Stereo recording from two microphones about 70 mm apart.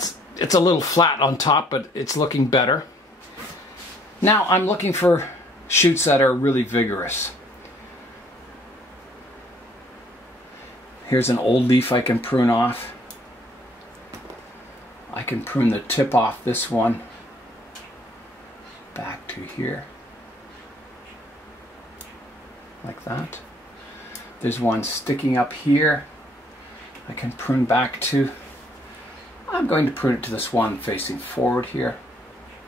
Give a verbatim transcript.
it's a little flat on top, but it's looking better. Now I'm looking for shoots that are really vigorous. Here's an old leaf I can prune off. I can prune the tip off this one back to here, like that. There's one sticking up here I can prune back to. I'm going to prune it to this one facing forward here.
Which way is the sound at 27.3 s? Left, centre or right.
Left.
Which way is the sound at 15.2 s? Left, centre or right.
Left.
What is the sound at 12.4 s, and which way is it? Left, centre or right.
Speech, left.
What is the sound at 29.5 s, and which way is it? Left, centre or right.
Speech, left.